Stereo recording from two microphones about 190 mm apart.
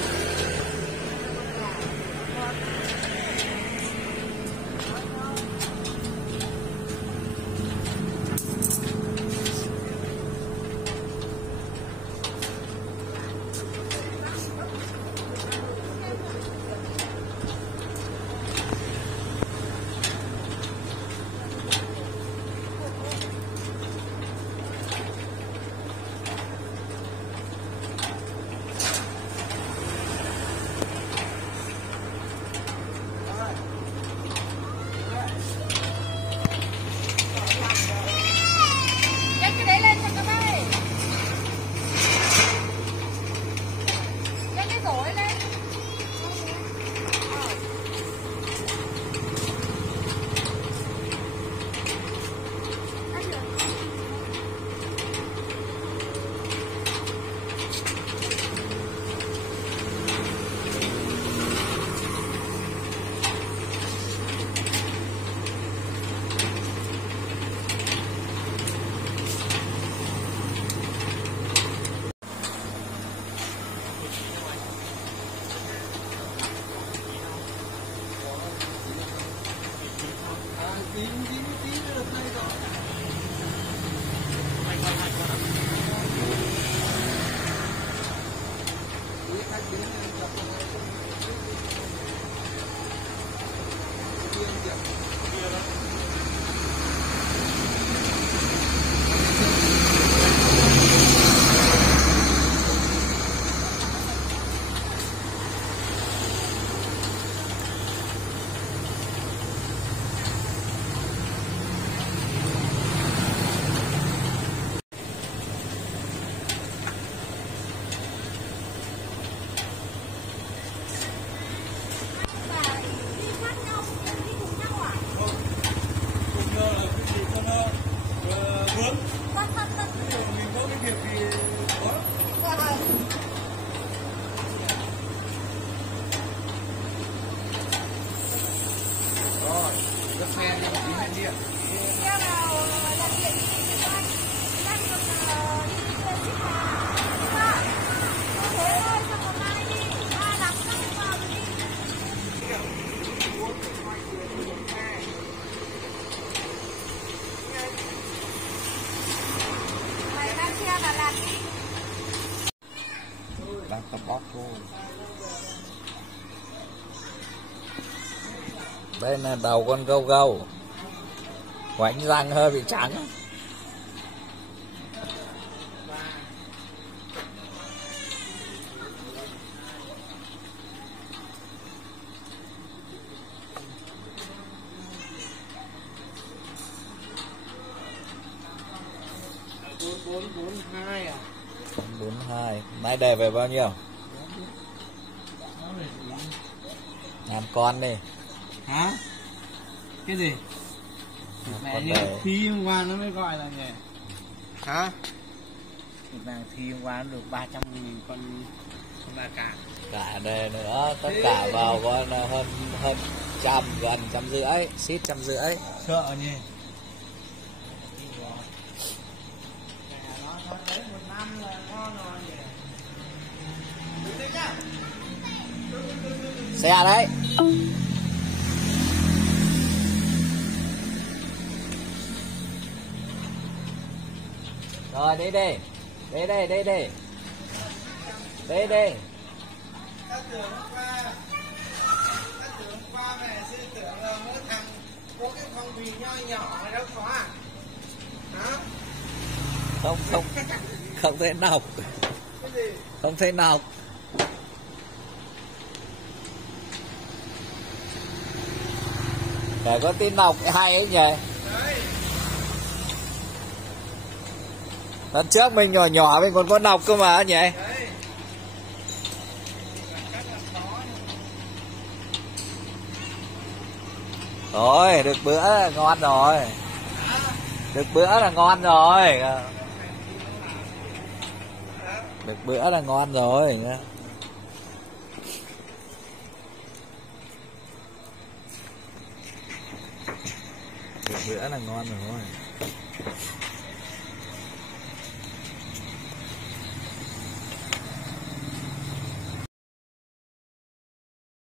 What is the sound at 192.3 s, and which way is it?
A man's voice, 30° right (ahead or behind).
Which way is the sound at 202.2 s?
25° left (ahead or behind).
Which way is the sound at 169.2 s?
25° right (ahead or behind).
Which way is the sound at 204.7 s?
Centre (ahead or behind).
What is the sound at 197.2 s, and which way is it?
A man's voice, 25° right (ahead or behind).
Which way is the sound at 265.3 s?
20° right (ahead or behind).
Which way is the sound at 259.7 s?
20° right (ahead or behind).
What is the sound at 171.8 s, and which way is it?
Speech, 25° right (ahead or behind).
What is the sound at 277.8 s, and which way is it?
Speech, 20° right (ahead or behind).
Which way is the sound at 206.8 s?
5° right (ahead or behind).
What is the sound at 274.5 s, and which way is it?
Speech, 5° right (ahead or behind).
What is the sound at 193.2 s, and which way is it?
Speech, 15° right (ahead or behind).